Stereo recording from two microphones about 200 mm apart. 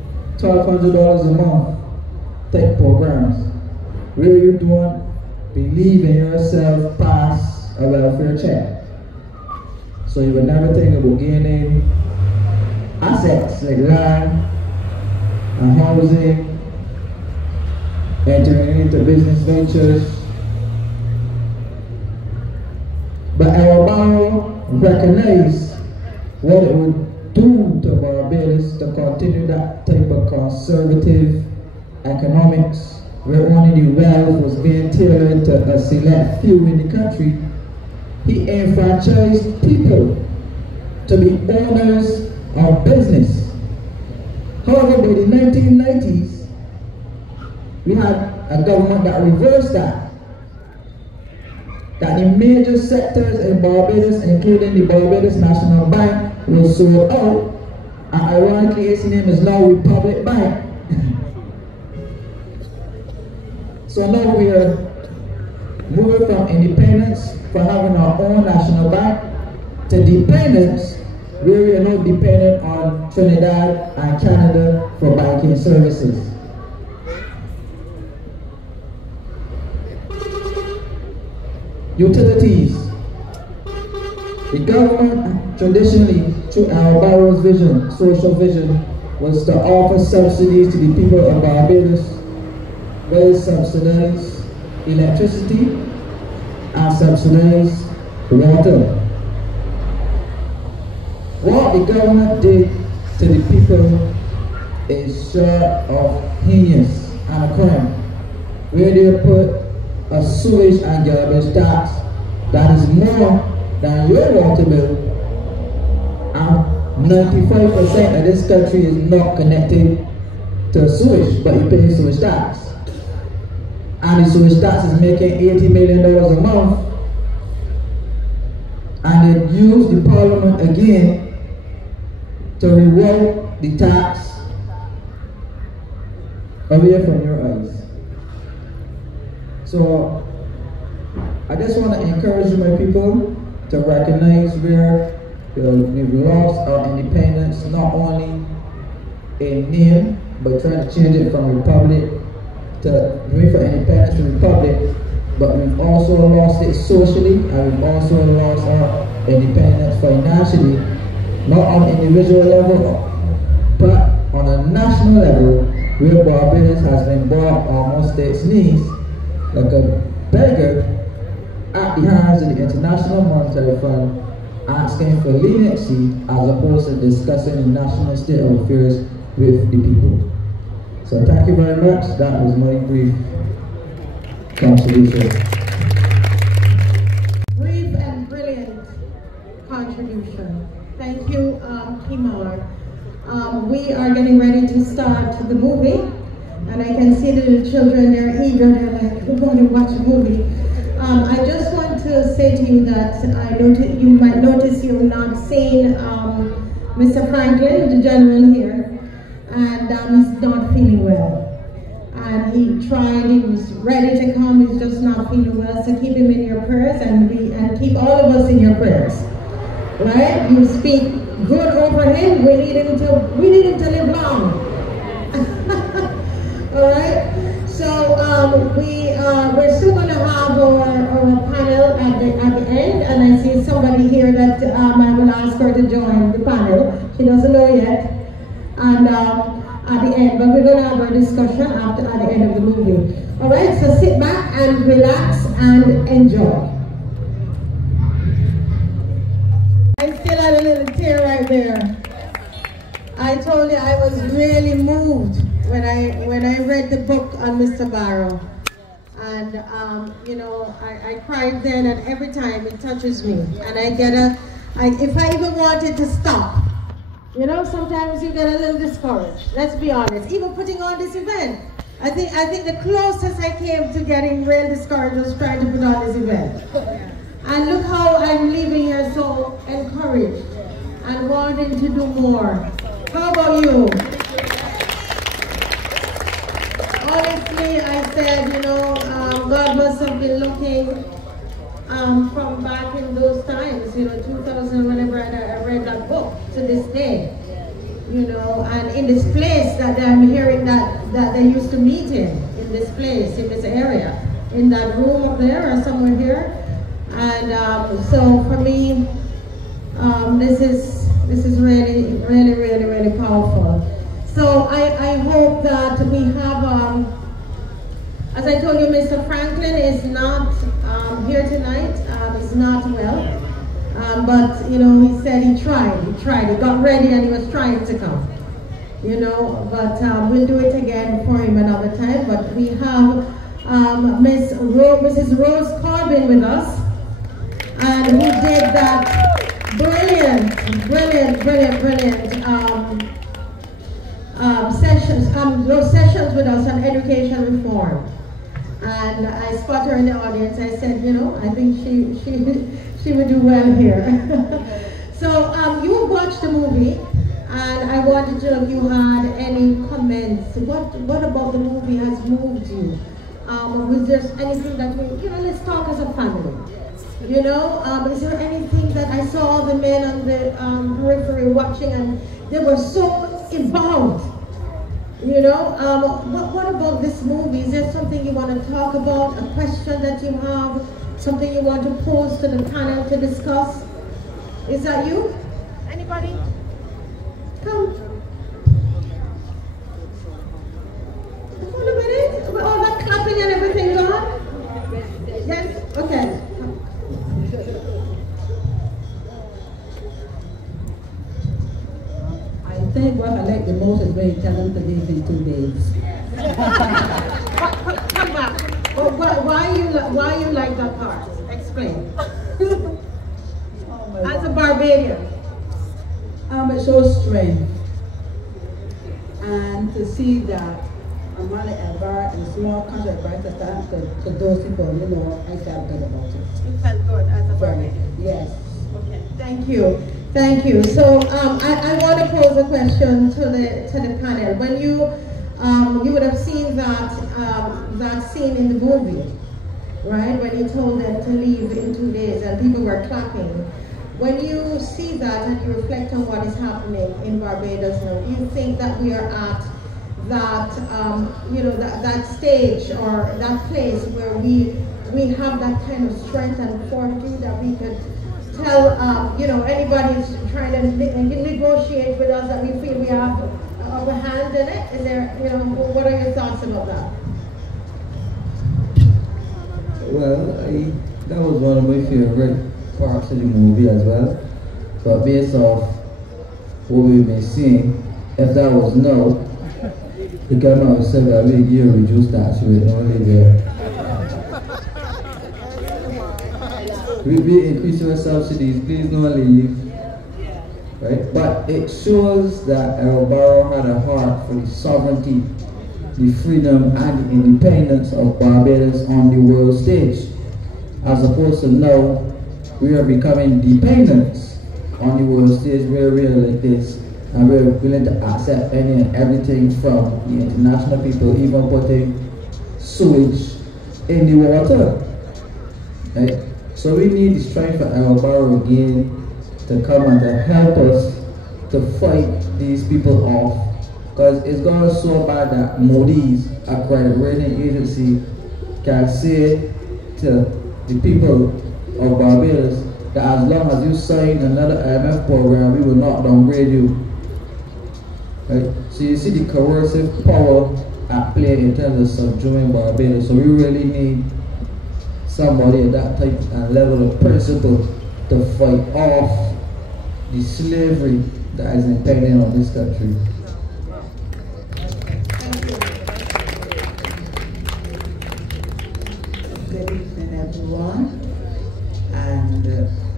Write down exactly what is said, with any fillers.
twelve hundred dollars a month, tech programs. Where you don't believe in yourself past a welfare check. So you would never think about gaining assets like land and housing, entering into business ventures. But our borrower recognized what it would do to Barbados to continue that type of conservative economics, where only the wealth was being tailored to a select few in the country. He enfranchised people to be owners of business. However, by the nineteen nineties, we had a government that reversed that. That the major sectors in Barbados, including the Barbados National Bank, was sold out, and ironically its name is now Republic Bank. So now we are moving from independence, from having our own national bank, to dependence, where we are now dependent on Trinidad and Canada for banking services. Utilities. The government traditionally, through our borrower's vision, social vision, was to offer subsidies to the people of Barbados, well subsidized electricity and subsidized water. What the government did to the people is short of heinous and a crime, where they put a sewage and garbage tax that is more than your water bill, and ninety-five percent of this country is not connected to sewage, but you pay sewage tax. And the sewage tax is making eighty million dollars a month, and they use the parliament again to revoke the tax away from your eyes. So I just want to encourage my people to recognize where you know, we've lost our independence, not only in name, but trying to change it from republic to bring for independence to republic, but we've also lost it socially, and we've also lost our independence financially, not on an individual level, but on a national level, where Barbados has been brought almost to its knees like a beggar at the hands of the International Monetary Fund, asking for leniency as opposed to discussing the national state of affairs with the people. So thank you very much. That was my brief contribution. Brief and brilliant contribution. Thank you, uh, Kimar. Um, we are getting ready to start the movie, and I can see the children, they're eager, they're like, we're going to watch a movie. Um, I just want to say to you that I noticed, you might notice you've not seen um, Mister Franklin, the gentleman here, and um, he's not feeling well. And he tried, he was ready to come, he's just not feeling well, so keep him in your prayers, and, we, and keep all of us in your prayers. Right? You speak good over him, we need him to, we need him to live long. Alright? So um, we, uh, we're still going to have our, our panel at the, at the end, and I see somebody here that um, I will ask her to join the panel. She doesn't know yet. And um, at the end, but we're going to have our discussion after, at the end of the movie. Alright, so sit back and relax and enjoy. I still had a little tear right there. I told you I was really moved when I when I read the book on Mister Barrow, and um, you know I, I cried then, and every time it touches me, and I get a I, if I even wanted to stop, you know, sometimes you get a little discouraged. Let's be honest. Even putting on this event, I think I think the closest I came to getting real discouraged was trying to put on this event. And look how I'm leaving here so encouraged and wanting to do more. How about you? Honestly, I said, you know, um, God must have been looking Um, from back in those times, you know, two thousand, whenever I, I read that book, to this day. You know, and in this place that I'm hearing that, that they used to meet in, in this place, in this area, in that room up there or somewhere here. And um, so for me, um, this is this is really, really, really, really powerful. So I, I hope that we have, um, as I told you, Mister Franklin is not um, here tonight, um, he's not well. Um, but, you know, he said he tried, he tried, he got ready and he was trying to come, you know, but um, we'll do it again for him another time. But we have um, Miss Ro Missus Rose Corbin with us, and who did that brilliant, brilliant, brilliant, brilliant um, um, sessions, um, those sessions with us on education reform. And I spot her in the audience. I said, you know, I think she she she would do well here. So um, you watched the movie, and I wanted to know if you had any comments. What what about the movie has moved you? Um, was there anything that we, you know, let's talk as a family. You know, um, is there anything that I saw all the men on the um, periphery watching, and they were so involved? You know, um, what, what about this movie? Is there something you want to talk about, a question that you have, something you want to pose to the panel to discuss? Is that you? Anybody? Come. Hold a minute. All that clapping and everything gone? Yes? Okay. I think what I like the most is when you tell them to leave in two days. Come back. Well, why, why, you, why you like that part? Explain. Oh, as a Barbadian. Um, it shows strength. And to see that a man at a bar in a small country like Pakistan to, to those people, you know, I felt good about it. You felt good as a Barbadian? Yes. Okay. Thank you. Thank you. So um, I, I want to pose a question to the to the panel. When you um, you would have seen that um, that scene in the movie, right? When he told them to leave in two days and people were clapping. When you see that and you reflect on what is happening in Barbados now, do you think that we are at that um, you know that that stage or that place where we we have that kind of strength and fortitude that we could tell, um, you know, anybody's trying to ne negotiate with us that we feel we have our hand in it? Is there, you know, what are your thoughts about that? Well, I, that was one of my favorite parts of the movie as well. But based off what we've been seeing, if that was no, the camera would say that we give reduce that so we're only there. We will increase our subsidies, please don't leave. Right? But it shows that our borough had a heart for the sovereignty, the freedom and the independence of Barbados on the world stage. As opposed to now, we are becoming dependent on the world stage where we are like this, and we're willing to accept any and everything from the international people, even putting sewage in the water. Right? So we need the strength for our borough again to come and to help us to fight these people off. Because it's gone so bad that Moody's, a credit rating agency, can say to the people of Barbados that as long as you sign another I M F program, we will not downgrade you. Right? So you see the coercive power at play in terms of subduing Barbados. So we really need somebody at that type and level of principle to fight off the slavery that is impending on this country. Good evening, everyone. And uh,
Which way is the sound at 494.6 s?
55° right (ahead or behind).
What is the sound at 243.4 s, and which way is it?
A woman's voice, 50° right (ahead or behind).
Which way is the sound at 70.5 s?
50° right (ahead or behind).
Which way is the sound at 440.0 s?
50° right (ahead or behind).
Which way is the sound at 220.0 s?
50° right (ahead or behind).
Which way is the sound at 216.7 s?
50° right (ahead or behind).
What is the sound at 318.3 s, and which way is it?
A woman's voice, 50° right (ahead or behind).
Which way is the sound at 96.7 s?
50° right (ahead or behind).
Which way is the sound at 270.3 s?
55° right (ahead or behind).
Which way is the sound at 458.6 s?
55° right (ahead or behind).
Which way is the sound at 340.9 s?
50° right (ahead or behind).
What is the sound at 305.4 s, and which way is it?
A woman's voice, 55° right (ahead or behind).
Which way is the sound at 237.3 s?
50° right (ahead or behind).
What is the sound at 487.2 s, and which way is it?
A man's voice, 55° right (ahead or behind).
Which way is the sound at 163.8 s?
50° right (ahead or behind).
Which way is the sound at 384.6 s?
55° right (ahead or behind).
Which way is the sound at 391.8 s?
55° right (ahead or behind).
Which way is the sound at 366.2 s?
55° right (ahead or behind).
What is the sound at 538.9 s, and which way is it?
A man's voice, 55° right (ahead or behind).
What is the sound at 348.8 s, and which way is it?
A woman's voice, 55° right (ahead or behind).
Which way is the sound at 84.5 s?
50° right (ahead or behind).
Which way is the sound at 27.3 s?
50° right (ahead or behind).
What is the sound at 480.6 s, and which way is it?
A man's voice, 55° right (ahead or behind).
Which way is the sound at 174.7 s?
50° right (ahead or behind).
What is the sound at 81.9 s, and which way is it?
A man's voice, 50° right (ahead or behind).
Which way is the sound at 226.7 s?
50° right (ahead or behind).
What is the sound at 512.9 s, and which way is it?
A man's voice, 55° right (ahead or behind).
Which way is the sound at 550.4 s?
55° right (ahead or behind).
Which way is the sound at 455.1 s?
55° right (ahead or behind).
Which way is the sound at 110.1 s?
50° right (ahead or behind).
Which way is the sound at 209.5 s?
50° right (ahead or behind).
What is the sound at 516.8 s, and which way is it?
A man's voice, 55° right (ahead or behind).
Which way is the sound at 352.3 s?
55° right (ahead or behind).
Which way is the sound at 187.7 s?
50° right (ahead or behind).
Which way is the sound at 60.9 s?
50° right (ahead or behind).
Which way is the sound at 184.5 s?
45° right (ahead or behind).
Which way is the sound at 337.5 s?
50° right (ahead or behind).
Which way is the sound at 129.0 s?
50° right (ahead or behind).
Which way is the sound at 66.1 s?
50° right (ahead or behind).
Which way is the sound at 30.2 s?
50° right (ahead or behind).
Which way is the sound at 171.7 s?
50° right (ahead or behind).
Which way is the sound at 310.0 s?
50° right (ahead or behind).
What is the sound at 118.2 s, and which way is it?
A man's voice, 50° right (ahead or behind).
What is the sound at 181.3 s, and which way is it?
A man's voice, 50° right (ahead or behind).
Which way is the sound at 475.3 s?
55° right (ahead or behind).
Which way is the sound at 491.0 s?
55° right (ahead or behind).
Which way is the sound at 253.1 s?
55° right (ahead or behind).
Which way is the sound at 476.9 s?
55° right (ahead or behind).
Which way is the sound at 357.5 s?
55° right (ahead or behind).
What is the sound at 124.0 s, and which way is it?
A man's voice, 50° right (ahead or behind).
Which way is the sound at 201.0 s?
50° right (ahead or behind).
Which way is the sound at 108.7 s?
50° right (ahead or behind).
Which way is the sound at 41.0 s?
50° right (ahead or behind).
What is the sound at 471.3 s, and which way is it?
A man's voice, 55° right (ahead or behind).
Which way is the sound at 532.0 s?
55° right (ahead or behind).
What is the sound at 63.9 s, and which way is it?
A man's voice, 50° right (ahead or behind).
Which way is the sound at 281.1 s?
55° right (ahead or behind).